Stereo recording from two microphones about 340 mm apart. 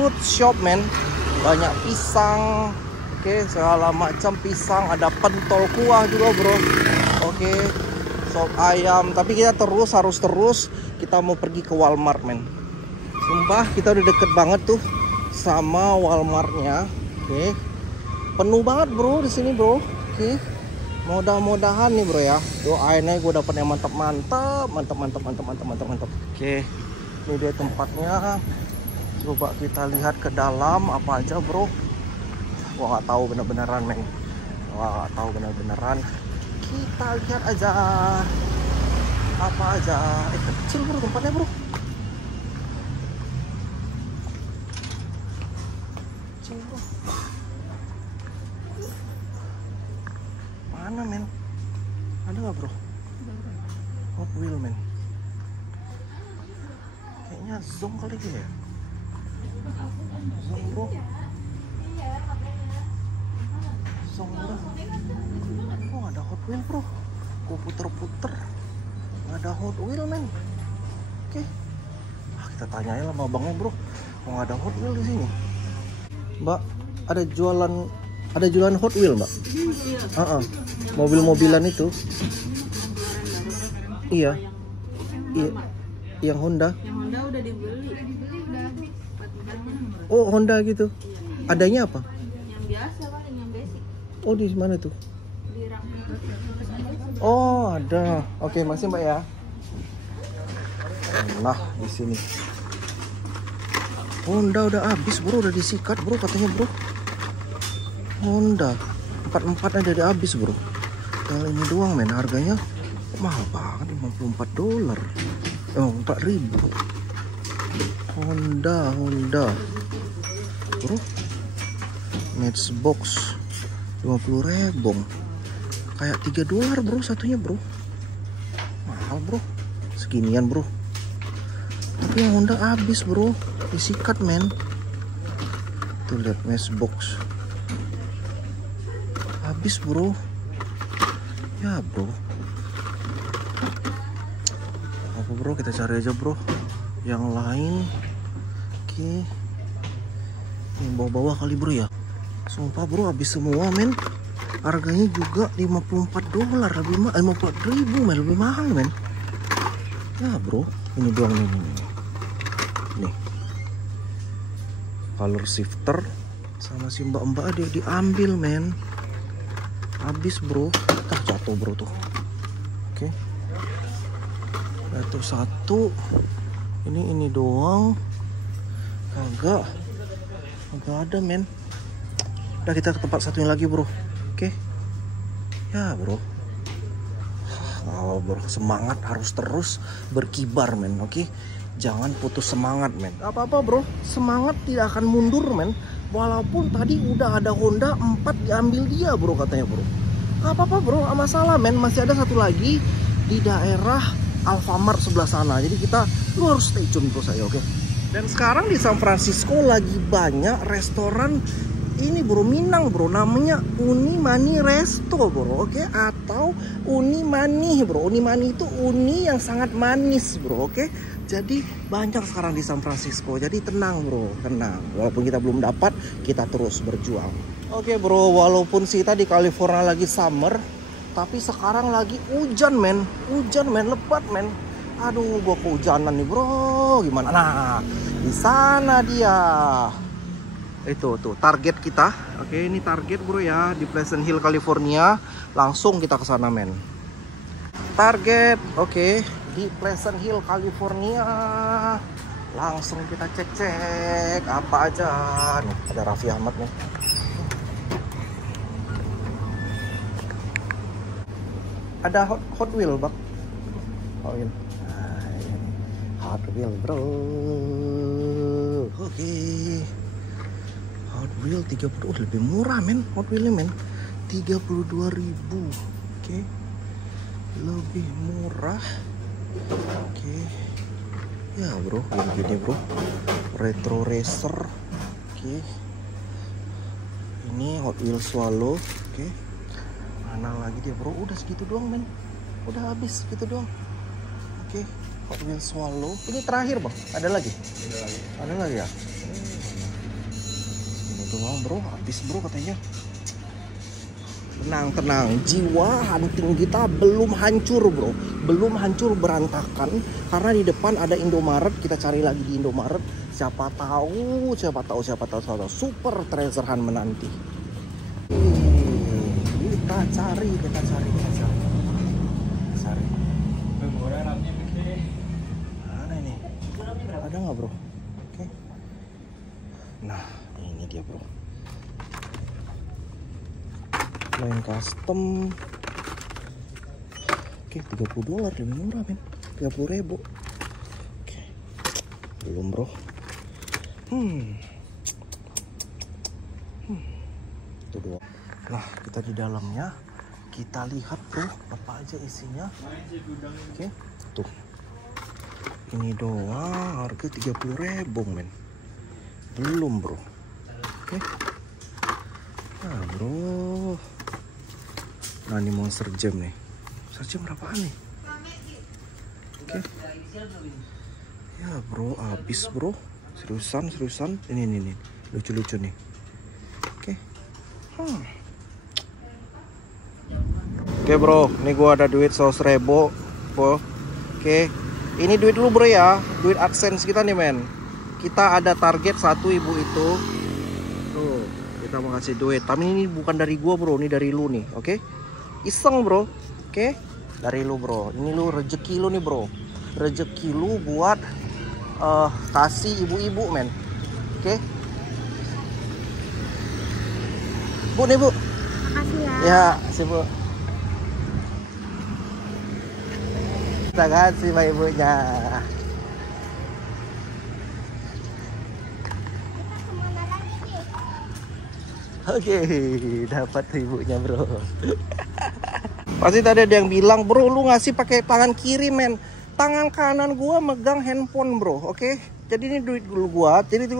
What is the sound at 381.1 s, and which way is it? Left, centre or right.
Speech, centre.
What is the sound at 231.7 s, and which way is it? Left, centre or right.
Speech, centre.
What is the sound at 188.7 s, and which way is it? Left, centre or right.
Speech, centre.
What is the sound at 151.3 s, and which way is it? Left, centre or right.
Speech, centre.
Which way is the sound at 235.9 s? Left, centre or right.
Centre.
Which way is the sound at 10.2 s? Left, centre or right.
Centre.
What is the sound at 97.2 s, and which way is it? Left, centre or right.
Speech, centre.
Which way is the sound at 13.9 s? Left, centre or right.
Right.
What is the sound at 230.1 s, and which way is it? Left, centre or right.
A woman's voice, right.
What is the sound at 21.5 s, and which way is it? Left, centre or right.
Speech, centre.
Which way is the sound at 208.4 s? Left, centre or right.
Centre.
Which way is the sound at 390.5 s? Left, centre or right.
Centre.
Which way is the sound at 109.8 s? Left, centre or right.
Centre.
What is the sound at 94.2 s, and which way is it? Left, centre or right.
Speech, centre.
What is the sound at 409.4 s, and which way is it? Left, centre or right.
Speech, centre.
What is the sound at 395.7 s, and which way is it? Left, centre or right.
Speech, centre.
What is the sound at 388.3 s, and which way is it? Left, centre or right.
Speech, centre.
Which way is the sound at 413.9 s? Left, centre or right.
Centre.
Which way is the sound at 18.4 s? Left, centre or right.
Centre.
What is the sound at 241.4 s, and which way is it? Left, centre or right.
Speech, centre.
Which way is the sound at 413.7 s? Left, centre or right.
Right.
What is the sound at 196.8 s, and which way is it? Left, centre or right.
Speech, centre.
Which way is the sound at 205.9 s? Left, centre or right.
Centre.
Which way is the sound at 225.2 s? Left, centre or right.
Centre.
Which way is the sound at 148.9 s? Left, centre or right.
Centre.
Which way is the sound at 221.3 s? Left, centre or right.
Centre.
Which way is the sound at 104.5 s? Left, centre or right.
Centre.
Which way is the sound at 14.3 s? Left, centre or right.
Centre.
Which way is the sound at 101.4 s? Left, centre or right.
Centre.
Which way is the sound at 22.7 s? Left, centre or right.
Right.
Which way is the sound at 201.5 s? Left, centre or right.
Centre.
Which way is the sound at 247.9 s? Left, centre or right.
Centre.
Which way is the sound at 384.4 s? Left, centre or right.
Centre.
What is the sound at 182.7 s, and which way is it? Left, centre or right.
Speech, centre.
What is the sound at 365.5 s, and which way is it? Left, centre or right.
Speech, centre.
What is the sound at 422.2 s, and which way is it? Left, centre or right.
Speech, centre.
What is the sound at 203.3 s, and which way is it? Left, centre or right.
Speech, centre.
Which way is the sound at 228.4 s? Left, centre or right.
Centre.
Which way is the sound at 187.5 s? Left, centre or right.
Centre.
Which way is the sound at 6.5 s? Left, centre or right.
Right.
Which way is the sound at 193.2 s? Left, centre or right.
Centre.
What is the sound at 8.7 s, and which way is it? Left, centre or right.
Speech, centre.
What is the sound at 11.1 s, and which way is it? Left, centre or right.
Speech, right.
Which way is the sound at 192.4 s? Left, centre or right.
Centre.